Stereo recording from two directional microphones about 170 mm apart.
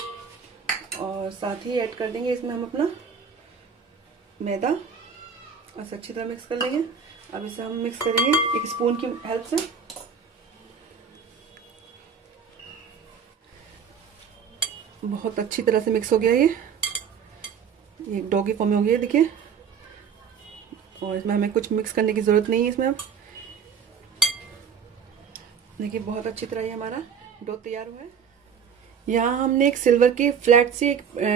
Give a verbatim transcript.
और साथ ही ऐड कर देंगे इसमें हम अपना मैदा और अच्छी तरह मिक्स कर लेंगे। अब इसे हम मिक्स करेंगे एक स्पून की हेल्प से। बहुत अच्छी तरह से मिक्स हो गया ये एक डो की फॉर्म में हो गया देखिए। और इसमें हमें कुछ मिक्स करने की जरूरत नहीं है इसमें। अब देखिए बहुत अच्छी तरह ये हमारा डो तैयार हुआ है। यहाँ हमने एक सिल्वर की फ्लैट सी एक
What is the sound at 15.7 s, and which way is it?
Speech, 55° right (ahead or behind).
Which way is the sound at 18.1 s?
50° right (ahead or behind).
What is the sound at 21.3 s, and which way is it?
Speech, 55° right (ahead or behind).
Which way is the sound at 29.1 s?
50° right (ahead or behind).